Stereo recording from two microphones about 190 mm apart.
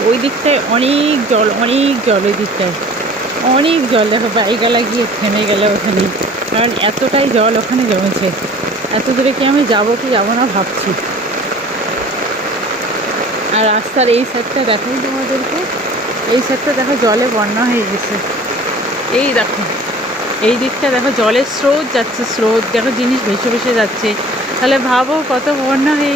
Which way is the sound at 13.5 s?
35° right (ahead or behind).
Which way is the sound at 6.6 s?
30° right (ahead or behind).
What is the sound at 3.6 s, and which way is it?
Speech, 30° right (ahead or behind).